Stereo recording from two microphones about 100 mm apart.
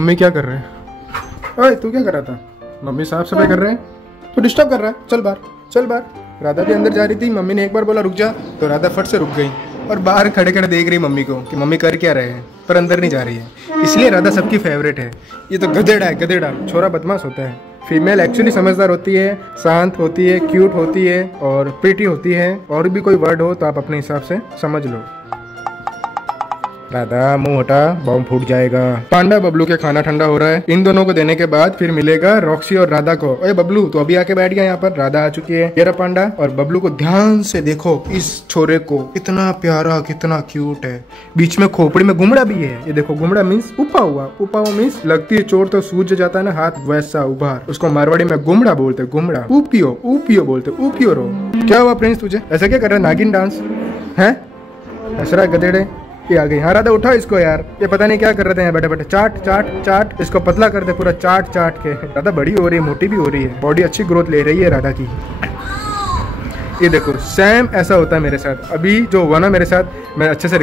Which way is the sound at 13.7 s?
5° right (ahead or behind).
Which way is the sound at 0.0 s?
40° right (ahead or behind).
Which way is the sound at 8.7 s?
20° left (ahead or behind).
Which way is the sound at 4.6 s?
5° right (ahead or behind).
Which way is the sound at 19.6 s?
15° right (ahead or behind).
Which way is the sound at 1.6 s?
15° right (ahead or behind).